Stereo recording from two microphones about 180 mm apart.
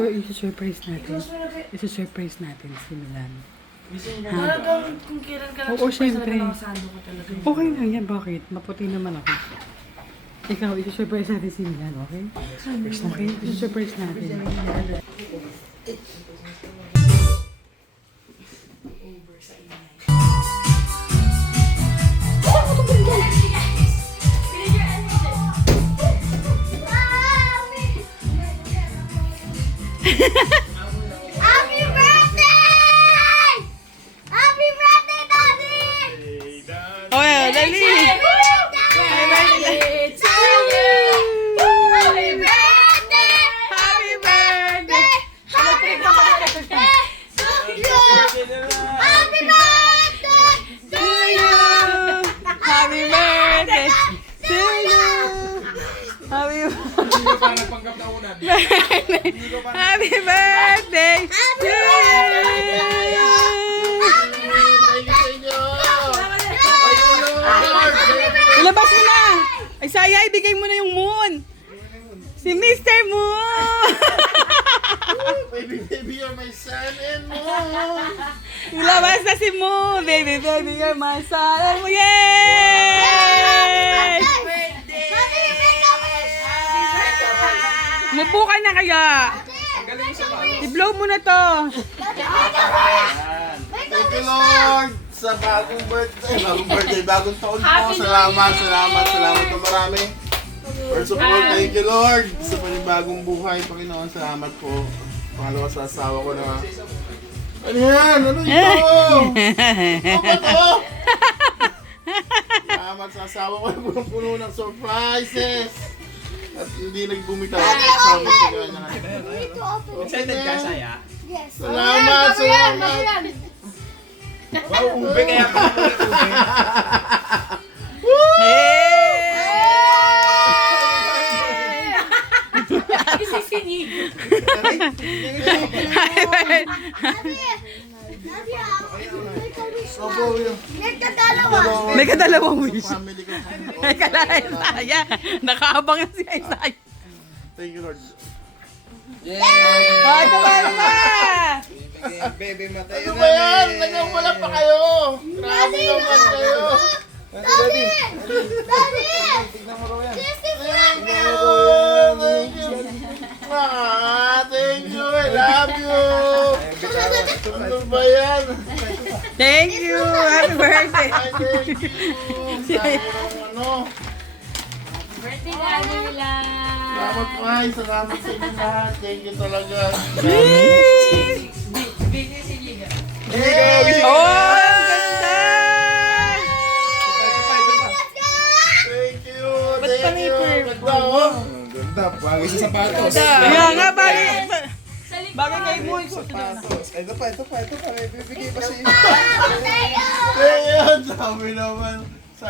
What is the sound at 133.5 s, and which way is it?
A woman's voice, 5° right (ahead or behind).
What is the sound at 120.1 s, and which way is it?
Speech, 35° right (ahead or behind).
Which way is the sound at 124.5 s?
65° right (ahead or behind).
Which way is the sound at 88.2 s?
10° right (ahead or behind).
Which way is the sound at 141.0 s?
45° right (ahead or behind).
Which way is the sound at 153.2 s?
Centre (ahead or behind).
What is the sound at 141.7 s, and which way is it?
Speech, 15° right (ahead or behind).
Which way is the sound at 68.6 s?
30° right (ahead or behind).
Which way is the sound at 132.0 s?
65° right (ahead or behind).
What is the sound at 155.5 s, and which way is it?
A child's voice, 45° right (ahead or behind).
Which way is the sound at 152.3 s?
60° right (ahead or behind).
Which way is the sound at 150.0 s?
20° right (ahead or behind).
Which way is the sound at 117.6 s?
20° right (ahead or behind).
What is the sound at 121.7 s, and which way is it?
Speech, centre (ahead or behind).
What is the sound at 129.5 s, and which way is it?
Baby cry, 20° left (ahead or behind).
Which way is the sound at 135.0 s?
5° right (ahead or behind).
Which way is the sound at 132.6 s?
15° right (ahead or behind).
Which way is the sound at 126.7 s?
10° left (ahead or behind).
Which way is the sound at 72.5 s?
15° right (ahead or behind).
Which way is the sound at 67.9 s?
90° right.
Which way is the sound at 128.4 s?
Centre (ahead or behind).